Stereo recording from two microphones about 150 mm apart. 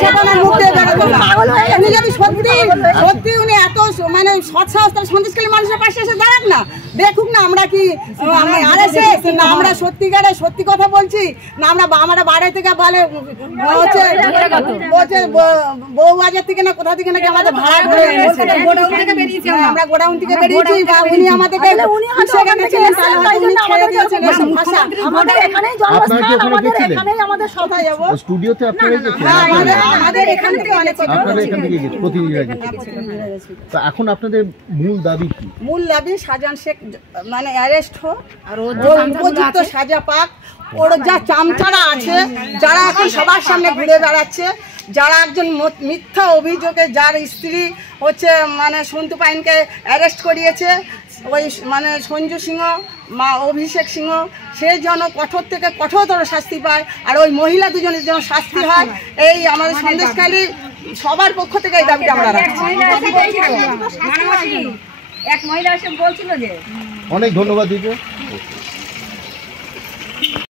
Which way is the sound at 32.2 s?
75° right (ahead or behind).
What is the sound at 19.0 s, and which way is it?
Speech, 55° right (ahead or behind).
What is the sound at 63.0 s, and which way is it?
Speech, 60° right (ahead or behind).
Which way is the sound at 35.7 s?
60° right (ahead or behind).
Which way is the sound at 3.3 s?
70° right (ahead or behind).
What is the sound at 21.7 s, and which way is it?
Speech, 25° right (ahead or behind).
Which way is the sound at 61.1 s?
25° right (ahead or behind).